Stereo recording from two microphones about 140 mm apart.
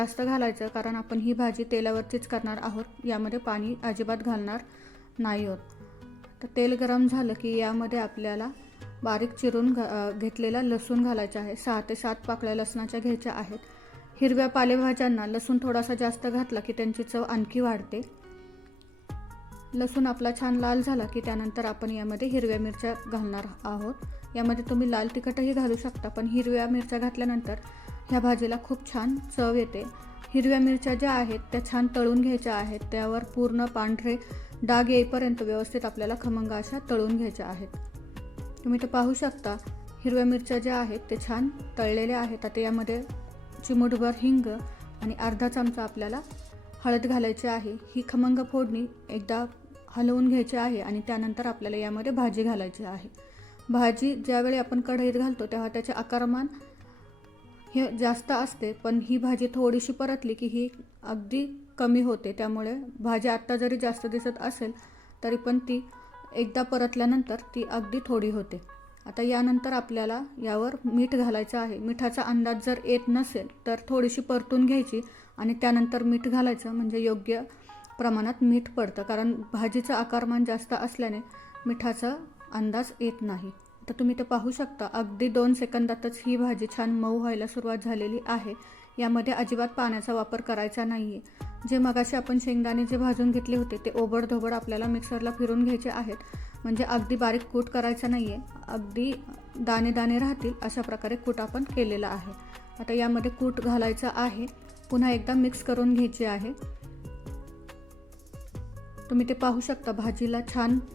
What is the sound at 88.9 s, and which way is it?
A woman's voice, 15° left (ahead or behind).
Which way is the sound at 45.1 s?
20° left (ahead or behind).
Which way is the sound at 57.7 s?
20° left (ahead or behind).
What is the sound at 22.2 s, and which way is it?
A woman's voice, 20° left (ahead or behind).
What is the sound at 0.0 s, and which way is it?
A woman's voice, 15° left (ahead or behind).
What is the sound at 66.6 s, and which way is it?
Speech, 25° left (ahead or behind).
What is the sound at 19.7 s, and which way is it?
A woman's voice, 20° left (ahead or behind).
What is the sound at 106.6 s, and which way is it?
Music, centre (ahead or behind).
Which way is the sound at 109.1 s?
20° left (ahead or behind).